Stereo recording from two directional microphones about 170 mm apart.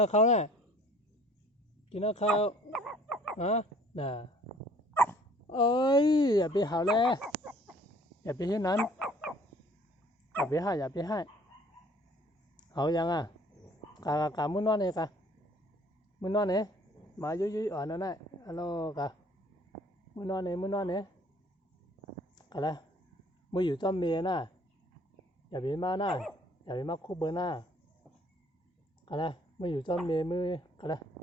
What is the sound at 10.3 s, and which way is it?
Speech, 20° left (ahead or behind).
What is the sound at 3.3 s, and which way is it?
Speech, 40° left (ahead or behind).